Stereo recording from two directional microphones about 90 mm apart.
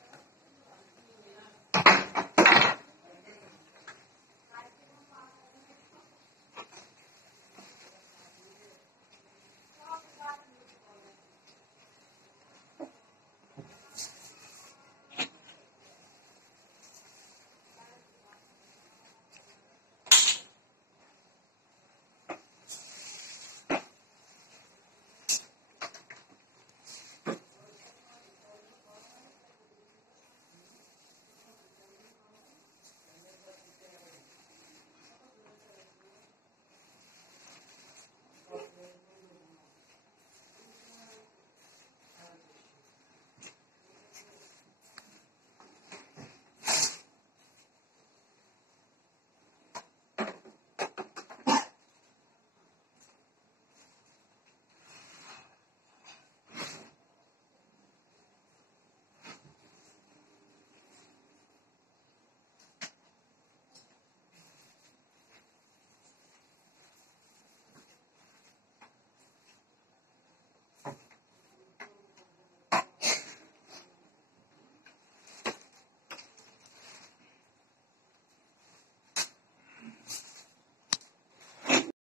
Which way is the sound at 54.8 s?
30° right (ahead or behind).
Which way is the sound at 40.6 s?
35° right (ahead or behind).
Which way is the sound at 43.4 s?
35° right (ahead or behind).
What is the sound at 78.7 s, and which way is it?
Dog, 35° right (ahead or behind).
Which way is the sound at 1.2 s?
35° right (ahead or behind).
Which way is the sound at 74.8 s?
35° right (ahead or behind).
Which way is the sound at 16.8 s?
35° right (ahead or behind).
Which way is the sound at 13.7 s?
35° right (ahead or behind).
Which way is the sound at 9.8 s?
35° right (ahead or behind).